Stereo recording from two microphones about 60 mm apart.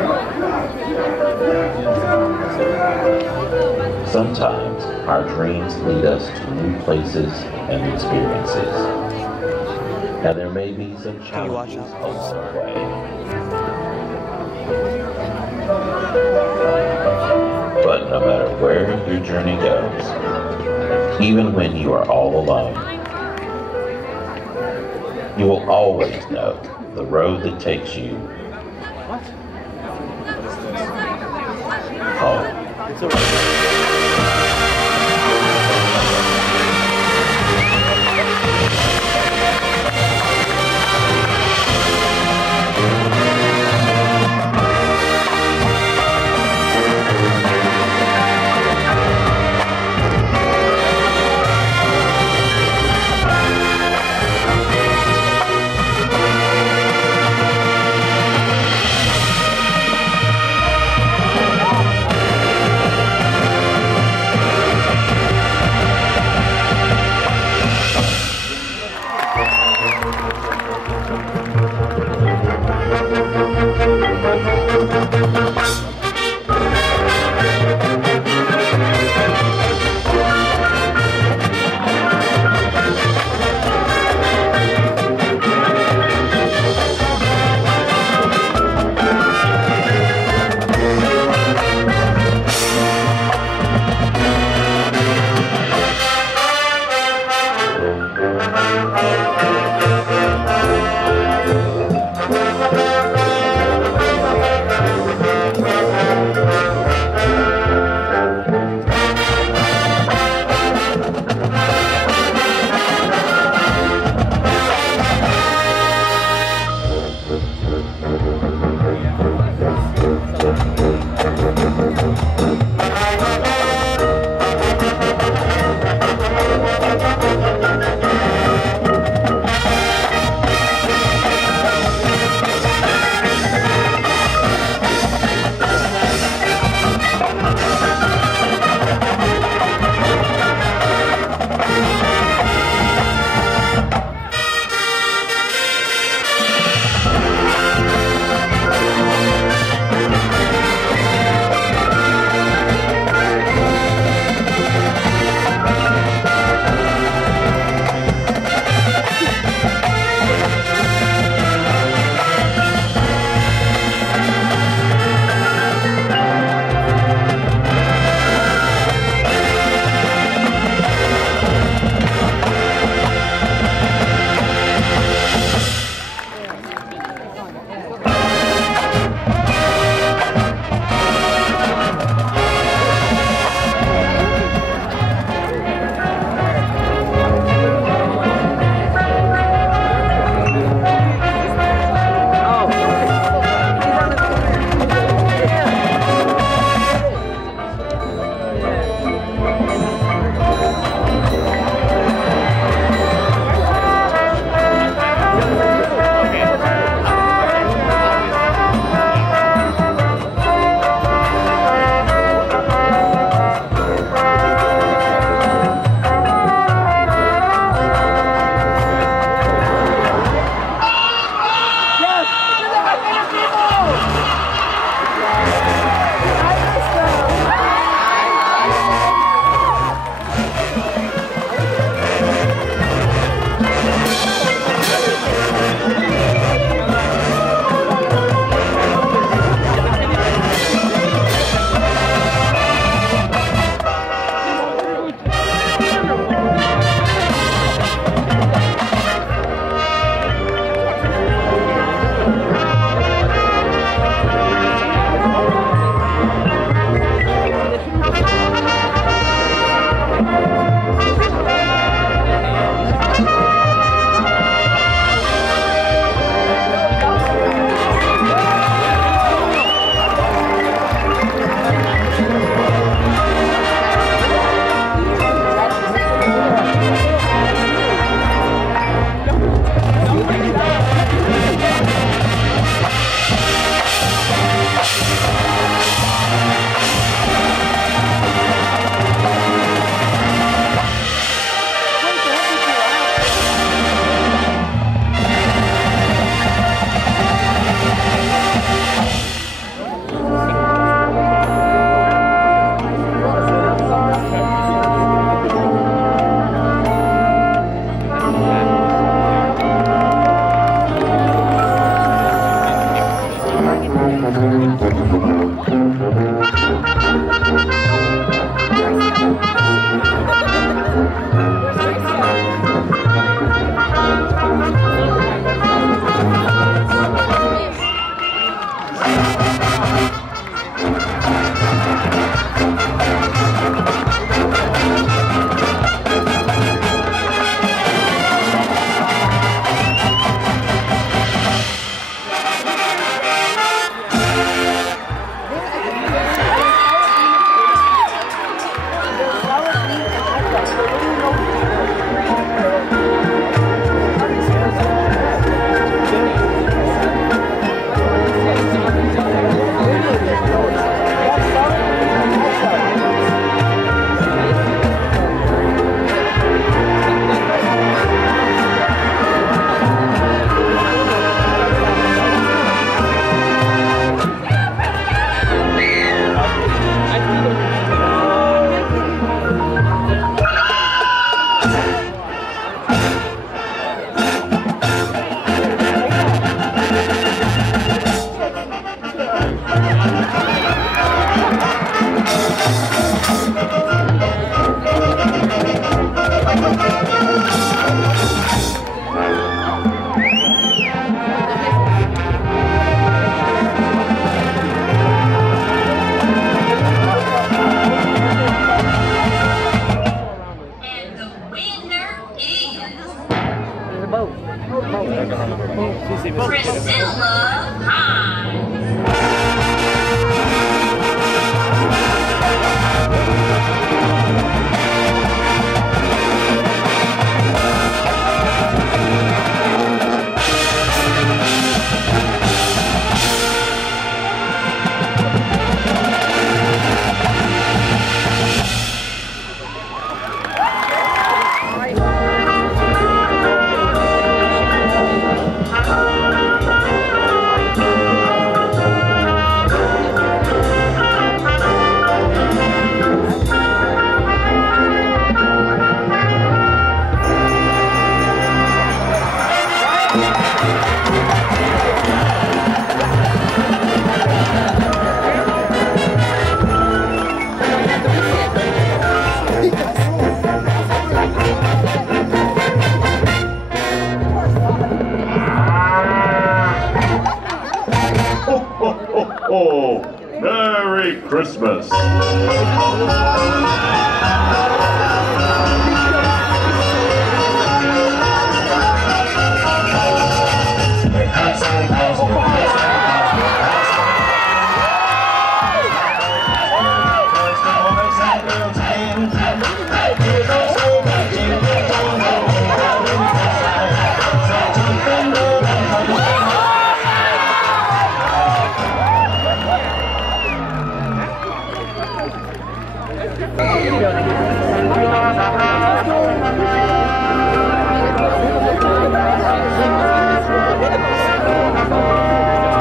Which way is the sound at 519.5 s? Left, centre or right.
Centre.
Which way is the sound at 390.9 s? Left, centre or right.
Centre.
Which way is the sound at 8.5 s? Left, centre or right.
Centre.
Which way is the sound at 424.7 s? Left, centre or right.
Centre.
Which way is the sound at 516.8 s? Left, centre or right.
Centre.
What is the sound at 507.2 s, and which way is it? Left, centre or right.
Crowd, left.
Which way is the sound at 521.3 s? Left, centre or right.
Centre.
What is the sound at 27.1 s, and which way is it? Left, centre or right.
A man's voice, centre.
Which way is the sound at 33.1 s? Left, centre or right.
Centre.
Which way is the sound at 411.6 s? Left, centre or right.
Centre.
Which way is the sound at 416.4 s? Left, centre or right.
Centre.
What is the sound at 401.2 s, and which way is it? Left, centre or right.
Music, centre.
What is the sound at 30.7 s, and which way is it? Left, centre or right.
Chatter, centre.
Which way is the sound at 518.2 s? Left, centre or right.
Left.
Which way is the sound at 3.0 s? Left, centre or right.
Centre.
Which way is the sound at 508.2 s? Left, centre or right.
Centre.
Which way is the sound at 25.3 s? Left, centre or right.
Centre.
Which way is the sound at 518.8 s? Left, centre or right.
Left.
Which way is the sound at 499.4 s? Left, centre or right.
Centre.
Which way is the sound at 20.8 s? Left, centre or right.
Centre.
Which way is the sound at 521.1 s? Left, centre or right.
Centre.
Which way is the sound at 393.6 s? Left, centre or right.
Centre.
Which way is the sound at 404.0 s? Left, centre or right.
Centre.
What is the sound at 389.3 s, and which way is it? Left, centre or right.
Music, centre.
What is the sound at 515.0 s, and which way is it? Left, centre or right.
Music, centre.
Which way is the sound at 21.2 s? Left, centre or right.
Centre.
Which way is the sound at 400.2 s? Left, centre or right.
Left.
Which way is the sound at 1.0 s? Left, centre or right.
Centre.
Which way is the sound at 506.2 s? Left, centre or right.
Centre.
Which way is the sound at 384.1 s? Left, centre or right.
Centre.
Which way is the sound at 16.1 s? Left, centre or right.
Centre.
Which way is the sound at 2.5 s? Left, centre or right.
Centre.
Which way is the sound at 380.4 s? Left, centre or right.
Centre.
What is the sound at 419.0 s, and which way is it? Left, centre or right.
Music, centre.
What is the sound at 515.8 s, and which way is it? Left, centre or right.
Music, left.